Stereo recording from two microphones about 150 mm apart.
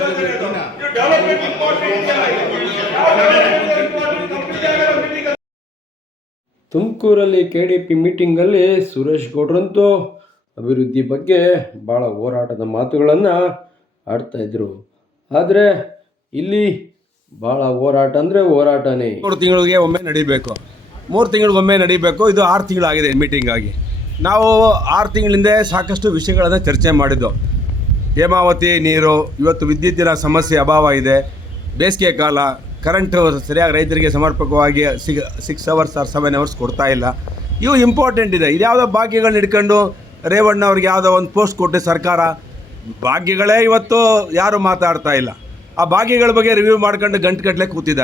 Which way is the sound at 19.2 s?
30° right (ahead or behind).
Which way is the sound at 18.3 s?
10° left (ahead or behind).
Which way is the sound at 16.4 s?
45° right (ahead or behind).